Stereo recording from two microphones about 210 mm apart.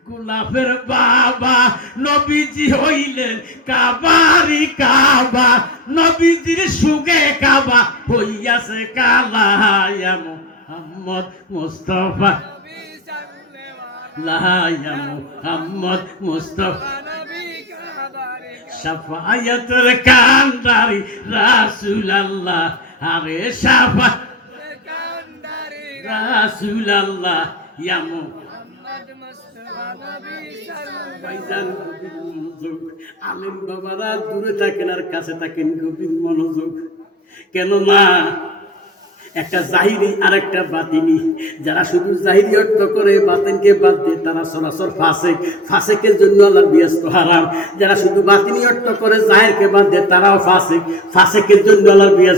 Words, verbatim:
গোলাপের বাবা নবীজি হইলেন কাবারি কাবা, নবীজির সুগে কাবা হইয়াছে কালা। ইয়া মুহাম্মদ মুস্তাফা লা ইয়া মুহাম্মদ মুস্তাফা শাফায়াতুল কান্দারি রাসূলুল্লাহ, আরে শাফায়াতুল কান্দারি রাসূলুল্লাহ। ইয়া আলেম বাবারা দূরে থাকেন আর কাছে থাকেন গভীর মনোযোগ। কেননা একটা জাহিরি আর একটা বাতিনি। যারা শুধু জাহিরি অর্থ করে বাতিনকে বাদ দিয়ে তারা সরাসর ফাসেক, ফাসেকের জন্য আল্লাহর বিয়াস্ত হারাম। যারা শুধু বাতিনি অর্থ করে জাহিরকে বাদ দিয়ে তারাও ফাসেক, ফাসেকের জন্য আল্লাহর বিয়াস্ত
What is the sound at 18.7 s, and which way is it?
Music, 40° left (ahead or behind).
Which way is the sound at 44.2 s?
40° left (ahead or behind).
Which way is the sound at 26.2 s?
40° left (ahead or behind).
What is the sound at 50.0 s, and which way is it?
A man's voice, 40° left (ahead or behind).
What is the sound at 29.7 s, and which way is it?
Speech, 55° right (ahead or behind).